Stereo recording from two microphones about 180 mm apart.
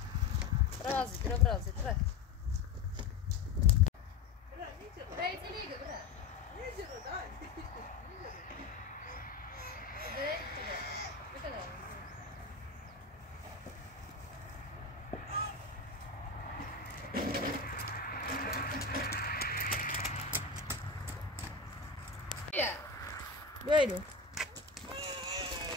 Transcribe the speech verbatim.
Brazit, bra brazit, bra. Дай телега, бра. Не держи, дай. Дай тебе. Выкадай. Beijo.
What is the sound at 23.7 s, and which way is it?
Speech, 25° right (ahead or behind).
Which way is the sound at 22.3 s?
10° left (ahead or behind).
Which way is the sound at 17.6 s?
55° left (ahead or behind).